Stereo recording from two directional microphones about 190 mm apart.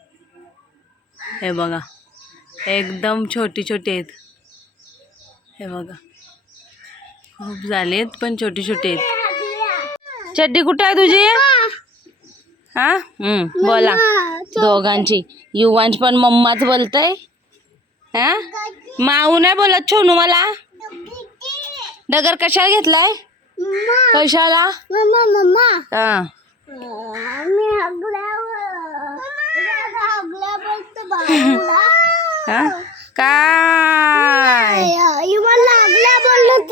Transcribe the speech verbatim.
हे बघा एकदम छोटी छोटी आहेत. हे बघा खूप झालेत पण छोटी छोटी आहेत. चड्डी कुठे आहे तुझी? हा हम्म बोला दोघांची. युवांश पण मम्माच बोलतय. हा माऊ नाही बोलत छोनू मला. डगर कशाला घेतलाय? कशाला? हा काय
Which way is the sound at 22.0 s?
10° right (ahead or behind).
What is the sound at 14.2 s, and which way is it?
A child's voice, 15° left (ahead or behind).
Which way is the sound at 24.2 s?
20° right (ahead or behind).